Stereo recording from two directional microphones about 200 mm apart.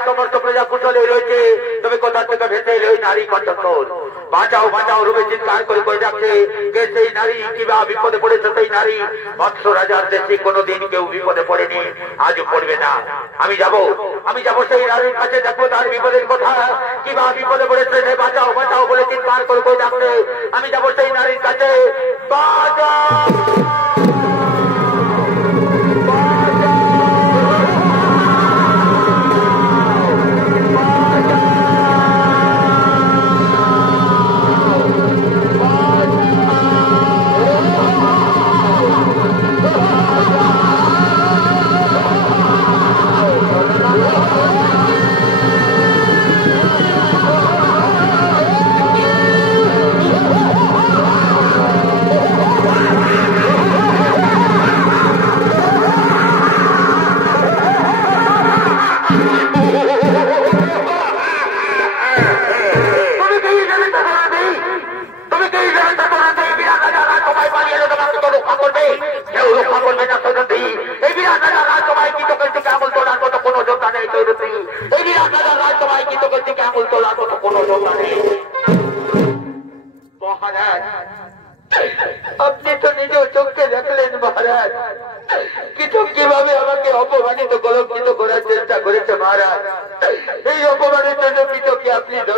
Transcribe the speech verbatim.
সমস্ত প্রজা কুশলে রয়েছে, তবে কোথা থেকে ভেসে এলো নারী কণ্ঠস্বর। বাঁচাও বাঁচাও রূপে চিৎকার করে করে যাচ্ছে। কে সেই নারী, কিবা বিপদে পড়েছে সেই নারী? মৎস্য রাজার দেশে কোনোদিন কেউ বিপদে পড়েনি, আজও পড়বে না। আমি যাব আমি যাব সেই নারীর কাছে, দেখবো তার বিপদের কথা, কিবা বিপদে পড়েছে সে বাঁচাও বাঁচাও বলে চিৎকার করে করে যাচ্ছে। আমি যাব সেই নারীর কাছে। বাঁচাও আপনি তো নিজেও চোখে দেখলেন মহারাজ, কিন্তু কিভাবে আমাকে অপমানিত কলঙ্কিত করার চেষ্টা করেছে মহারাজ। এই অপমানের জন্য কি আপনি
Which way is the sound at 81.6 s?
25° left (ahead or behind).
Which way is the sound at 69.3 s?
5° left (ahead or behind).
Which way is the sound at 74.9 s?
25° left (ahead or behind).